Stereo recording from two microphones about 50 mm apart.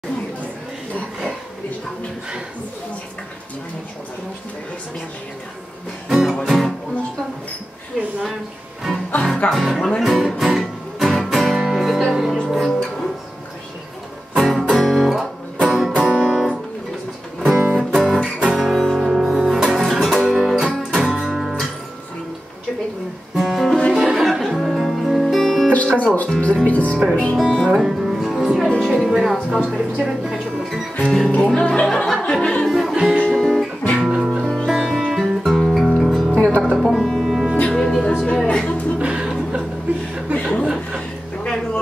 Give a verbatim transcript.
Ну что? Не знаю. Как? Она не... Ты же сказала, что без репетиции справишься. Давай. Я ничего не говорила, он сказал, что репетировать не хочу просто. Я так-то помню.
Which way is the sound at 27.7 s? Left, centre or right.
Centre.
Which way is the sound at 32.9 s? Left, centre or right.
Right.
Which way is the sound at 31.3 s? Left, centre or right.
Centre.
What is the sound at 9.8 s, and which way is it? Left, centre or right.
Speech, centre.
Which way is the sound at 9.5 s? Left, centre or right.
Centre.